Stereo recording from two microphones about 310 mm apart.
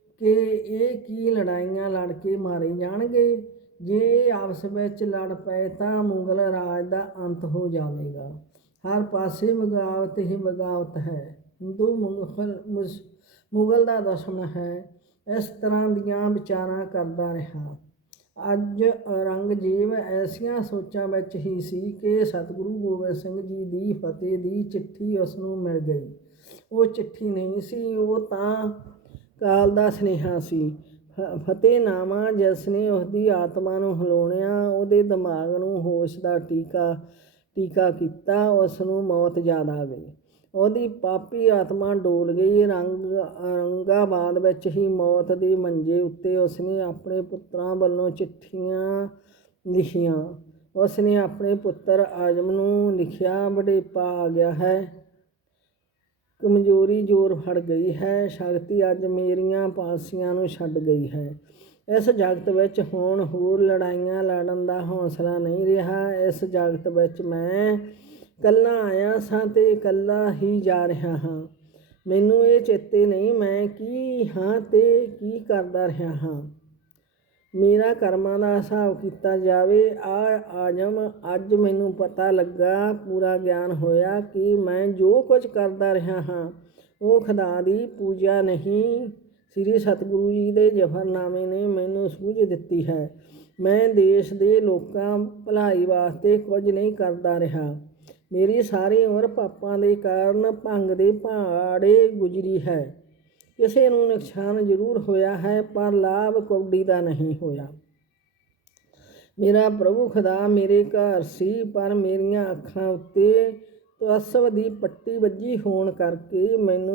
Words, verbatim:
ਕਿ ਇਹ ਕੀ ਲੜਾਈਆਂ ਲੜ ਕੇ ਮਾਰੇ ਜਾਣਗੇ। ਜੇ ਇਹ ਆਪਸ ਵਿੱਚ ਲੜ ਪਏ ਤਾਂ ਮੁਗਲ ਰਾਜ ਦਾ ਅੰਤ ਹੋ ਜਾਵੇਗਾ। ਹਰ ਪਾਸੇ ਬਗਾਵਤ ਹੀ ਬਗਾਵਤ ਹੈ। ਹਿੰਦੂ ਮੁਗਲ ਮੁਗਲ ਦਾ ਦੁਸ਼ਮਣ ਹੈ। ਇਸ ਤਰ੍ਹਾਂ ਦੀਆਂ ਵਿਚਾਰਾਂ ਕਰਦਾ ਰਿਹਾ। ਅੱਜ ਔਰੰਗਜ਼ੇਬ ਐਸੀਆਂ ਸੋਚਾਂ ਵਿੱਚ ਹੀ ਸੀ ਕਿ ਸਤਿਗੁਰੂ ਗੋਬਿੰਦ ਸਿੰਘ ਜੀ ਦੀ ਫਤਿਹ ਦੀ ਚਿੱਠੀ ਉਸ ਨੂੰ ਮਿਲ ਗਈ। ਉਹ ਚਿੱਠੀ ਨਹੀਂ ਸੀ, ਉਹ ਤਾਂ ਕਾਲ ਦਾ ਸੁਨੇਹਾ ਸੀ। ਫਤਿਹਨਾਮਾ ਜਿਸ ਨੇ ਉਸਦੀ ਆਤਮਾ ਨੂੰ ਹਿਲਾਉਣਿਆ, ਉਹਦੇ ਦਿਮਾਗ ਨੂੰ ਹੋਸ਼ ਦਾ ਟੀਕਾ ਟੀਕਾ ਕੀਤਾ, ਉਸ ਨੂੰ ਮੌਤ ਯਾਦ ਆ ਗਈ। ਉਹਦੀ ਪਾਪੀ ਆਤਮਾ ਡੋਲ ਗਈ। ਰੰਗ ਔਰੰਗਾਬਾਦ ਵਿੱਚ ਹੀ ਮੌਤ ਦੇ ਮੰਜੇ ਉੱਤੇ ਉਸਨੇ ਆਪਣੇ ਪੁੱਤਰਾਂ ਵੱਲੋਂ ਚਿੱਠੀਆਂ ਲਿਖੀਆਂ। ਉਸਨੇ ਆਪਣੇ ਪੁੱਤਰ ਆਜ਼ਮ ਨੂੰ ਲਿਖਿਆ, ਵਡੇਪਾ ਆ ਗਿਆ ਹੈ, ਕਮਜ਼ੋਰੀ ਜ਼ੋਰ ਫੜ ਗਈ ਹੈ, ਸ਼ਕਤੀ ਅੱਜ ਮੇਰੀਆਂ ਪਾਸੀਆਂ ਨੂੰ ਛੱਡ ਗਈ ਹੈ। ਇਸ ਜਗਤ ਵਿੱਚ ਹੁਣ ਹੋਰ ਲੜਾਈਆਂ ਲੜਨ ਦਾ ਹੌਸਲਾ ਨਹੀਂ ਰਿਹਾ। ਇਸ ਜਗਤ ਵਿੱਚ ਮੈਂ ਇਕੱਲਾ ਆਇਆ ਸਾਂ ਅਤੇ ਇਕੱਲਾ ਹੀ ਜਾ ਰਿਹਾ ਹਾਂ। ਮੈਨੂੰ ਇਹ ਚੇਤੇ ਨਹੀਂ ਮੈਂ ਕੀ ਹਾਂ ਅਤੇ ਕੀ ਕਰਦਾ ਰਿਹਾ ਹਾਂ। ਮੇਰਾ ਕਰਮਾਂ ਦਾ ਹਿਸਾਬ ਕੀਤਾ ਜਾਵੇ। ਆ ਆਜ਼ਮ ਅੱਜ ਮੈਨੂੰ ਪਤਾ ਲੱਗਾ, ਪੂਰਾ ਗਿਆਨ ਹੋਇਆ ਕਿ ਮੈਂ ਜੋ ਕੁਝ ਕਰਦਾ ਰਿਹਾ ਹਾਂ ਉਹ ਖੁਦਾ ਦੀ ਪੂਜਾ ਨਹੀਂ, ਸ੍ਰੀ ਸਤਿਗੁਰੂ ਜੀ ਦੇ ਜ਼ਫ਼ਰਨਾਮੇ ਨੇ ਮੈਨੂੰ ਸੂਝ ਦਿੱਤੀ ਹੈ। ਮੈਂ ਦੇਸ਼ ਦੇ ਲੋਕਾਂ ਭਲਾਈ ਵਾਸਤੇ ਕੁਝ ਨਹੀਂ ਕਰਦਾ ਰਿਹਾ। ਮੇਰੀ ਸਾਰੀ ਉਮਰ ਪਾਪਾਂ ਦੇ ਕਾਰਨ ਭੰਗ ਦੇ ਭਾੜੇ ਗੁਜ਼ਰੀ ਹੈ। ਕਿਸੇ ਨੂੰ ਨੁਕਸਾਨ ਜ਼ਰੂਰ ਹੋਇਆ ਹੈ, ਪਰ ਲਾਭ ਕੌਡੀ ਦਾ ਨਹੀਂ ਹੋਇਆ। ਮੇਰਾ ਪ੍ਰਭੂ ਖੁਦਾ ਮੇਰੇ ਘਰ ਸੀ, ਪਰ ਮੇਰੀਆਂ ਅੱਖਾਂ ਉੱਤੇ ਤਵੱਸਵ ਦੀ ਪੱਟੀ ਵੱਜੀ ਹੋਣ ਕਰਕੇ ਮੈਨੂੰ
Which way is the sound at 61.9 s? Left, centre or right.
Left.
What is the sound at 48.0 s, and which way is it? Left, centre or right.
Speech, left.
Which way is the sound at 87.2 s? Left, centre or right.
Left.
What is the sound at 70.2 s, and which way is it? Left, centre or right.
A man's voice, left.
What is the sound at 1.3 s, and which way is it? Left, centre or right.
Speech, left.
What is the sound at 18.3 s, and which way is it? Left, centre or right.
Speech, left.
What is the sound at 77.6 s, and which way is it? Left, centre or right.
A man's voice, left.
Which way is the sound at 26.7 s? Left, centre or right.
Left.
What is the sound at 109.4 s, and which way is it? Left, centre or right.
Speech, left.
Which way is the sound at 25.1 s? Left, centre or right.
Left.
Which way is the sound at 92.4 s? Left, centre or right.
Left.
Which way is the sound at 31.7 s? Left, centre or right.
Left.